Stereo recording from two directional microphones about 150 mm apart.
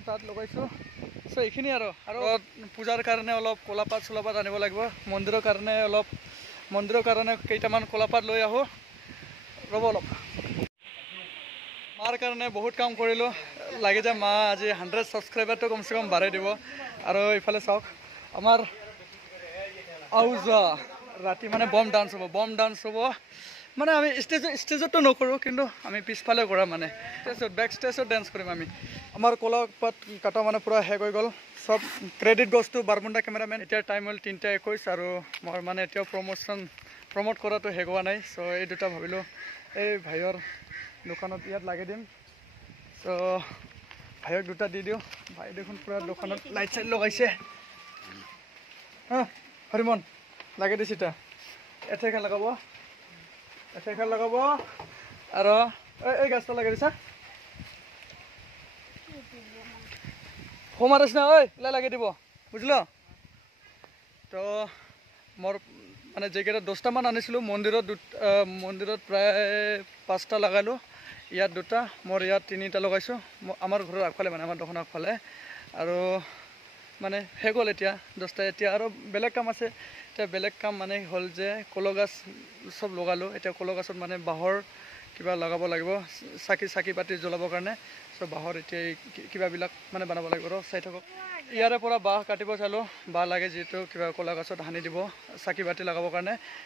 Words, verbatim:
তাত লগাইছো সো এইখিনি আৰু আৰু পূজাৰ কাৰণে অলপ কলাপাত চলাপাত আনিব লাগিব মন্দিৰৰ কাৰণে অলপ মন্দিৰৰ কাৰণে কেইটামান কলাপাত লৈ আহো ৰ'ব অলপ মাৰ কাৰণে বহুত কাম কৰিলোঁ লাগে যে মা আজি হাণ্ড্ৰেড ছাবস্ক্ৰাইবাৰটো কমচে কম বাঢ়াই দিব আৰু ইফালে চাওক আমাৰ আউজা ৰাতি মানে বম ডান্স হ'ব বম ডান্স হ'ব মানে আমি ষ্টেজ ষ্টেজতো নকৰোঁ কিন্তু আমি পিছফালে কৰা মানে ষ্টেজত বেক ষ্টেজত ডেন্স কৰিম আমি আমাৰ কলাপাত কাটা মানে পূৰা শেষ হৈ গ'ল সব ক্ৰেডিট গছটো বাৰমুণ্ডা কেমেৰামেন এতিয়া টাইম হ'ল তিনিটা একৈছ আৰু মই মানে এতিয়াও প্ৰমোশ্যন প্ৰমোট কৰাটো শেষ হোৱা নাই চ' এই দুটা ভাবিলোঁ এই ভাইৰ দোকানত ইয়াত লাগি দিম চ' ভাইক দুটা দি দিওঁ ভাই দেখোন পূৰা দোকানত লাইট চাইট লগাইছে হা হৰিমন লাগি দিছে এতিয়া এঠেকা লগাব এঠেকা লগাব আৰু এই গাছটা লাগি দিছা সোমাৰ না ঐ ওলাই লাগি দিব বুজিল তো মোৰ মানে যেইকেইটা দহটামান আনিছিলোঁ মন্দিৰত দুটা মন্দিৰত প্ৰায় পাঁচটা লগালোঁ ইয়াত দুটা মোৰ ইয়াত তিনিটা লগাইছোঁ আমাৰ ঘৰৰ আগফালে মানে আমাৰ দোকানৰ আগফালে আৰু মানে শেষ হ'ল এতিয়া দহটা এতিয়া আৰু বেলেগ কাম আছে এতিয়া বেলেগ কাম মানে হ'ল যে কলগছ চব লগালোঁ এতিয়া কলগছত মানে বাঁহৰ কিবা লগাব লাগিব চাকি চাকি পাতি জ্বলাবৰ কাৰণে চ' বাঁহৰ এতিয়া কিবাবিলাক মানে বনাব লাগিব ৰ চাই থাকক ইয়াৰে পৰা বাঁহ কাটিব চালোঁ বাঁহ লাগে যিটো কিবা কলা গছত সানি দিব চাকি বাতি লগাবৰ কাৰণে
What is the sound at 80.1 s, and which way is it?
Speech, 5° right (ahead or behind).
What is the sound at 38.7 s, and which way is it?
Speech, 5° right (ahead or behind).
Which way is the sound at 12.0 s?
Centre (ahead or behind).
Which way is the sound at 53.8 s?
10° right (ahead or behind).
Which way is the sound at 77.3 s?
Centre (ahead or behind).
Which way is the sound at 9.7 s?
5° right (ahead or behind).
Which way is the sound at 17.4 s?
15° right (ahead or behind).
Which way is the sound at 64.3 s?
5° left (ahead or behind).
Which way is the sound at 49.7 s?
10° right (ahead or behind).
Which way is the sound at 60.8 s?
10° right (ahead or behind).